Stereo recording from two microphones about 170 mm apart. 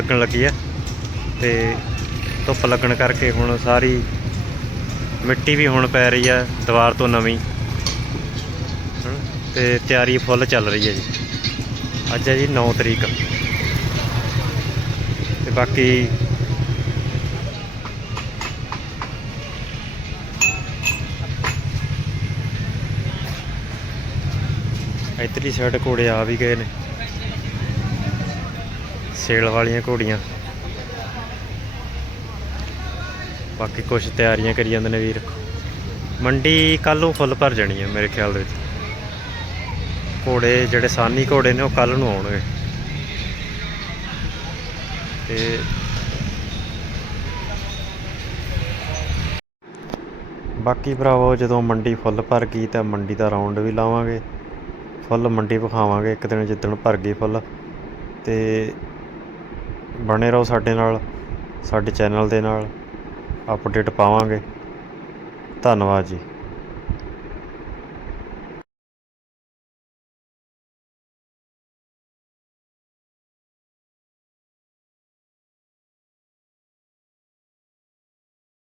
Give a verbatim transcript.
ਲੱਗਣ ਲੱਗੀ ਆ ਤੇ ਧੁੱਪ ਲੱਗਣ ਕਰਕੇ ਹੁਣ ਸਾਰੀ ਮਿੱਟੀ ਵੀ ਹੁਣ ਪੈ ਰਹੀ ਆ ਦੀਵਾਰ ਤੋਂ ਨਵੀਂ ਤੇ ਤਿਆਰੀ ਫੁੱਲ ਚੱਲ ਰਹੀ ਹੈ ਜੀ। ਅੱਜ ਹੈ ਜੀ ਨੌ ਤਰੀਕ ਤੇ ਬਾਕੀ ਇੱਧਰਲੀ ਸਾਈਡ ਘੋੜੇ ਆ ਵੀ ਗਏ ਨੇ, ਸੇਲ ਵਾਲੀਆਂ ਘੋੜੀਆਂ। ਬਾਕੀ ਕੁਛ ਤਿਆਰੀਆਂ ਕਰੀ ਜਾਂਦੇ ਨੇ ਵੀਰ। ਮੰਡੀ ਕੱਲ੍ਹ ਨੂੰ ਫੁੱਲ ਭਰ ਜਾਣੀ ਹੈ ਮੇਰੇ ਖਿਆਲ ਦੇ ਵਿੱਚ। ਘੋੜੇ ਜਿਹੜੇ ਸਾਨੀ ਘੋੜੇ ਨੇ ਉਹ ਕੱਲ੍ਹ ਨੂੰ ਆਉਣਗੇ ਤੇ ਬਾਕੀ ਭਰਾਵੋ ਜਦੋਂ ਮੰਡੀ ਫੁੱਲ ਭਰ ਗਈ ਤਾਂ ਮੰਡੀ ਦਾ ਰਾਊਂਡ ਵੀ ਲਾਵਾਂਗੇ, ਫੁੱਲ ਮੰਡੀ ਵਿਖਾਵਾਂਗੇ ਇੱਕ ਦਿਨ ਜਿੱਦਣ ਭਰ ਗਈ ਫੁੱਲ। ਤੇ ਬਣੇ ਰਹੋ ਸਾਡੇ ਨਾਲ, ਸਾਡੇ ਚੈਨਲ ਦੇ ਨਾਲ ਅਪਡੇਟ ਪਾਵਾਂਗੇ। ਧੰਨਵਾਦ ਜੀ।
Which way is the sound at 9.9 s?
5° right (ahead or behind).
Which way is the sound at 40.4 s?
15° left (ahead or behind).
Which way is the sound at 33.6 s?
20° left (ahead or behind).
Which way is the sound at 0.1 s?
15° left (ahead or behind).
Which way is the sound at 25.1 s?
25° left (ahead or behind).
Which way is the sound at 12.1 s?
10° left (ahead or behind).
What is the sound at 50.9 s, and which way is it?
Speech, 5° right (ahead or behind).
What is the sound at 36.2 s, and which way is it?
Speech, 10° left (ahead or behind).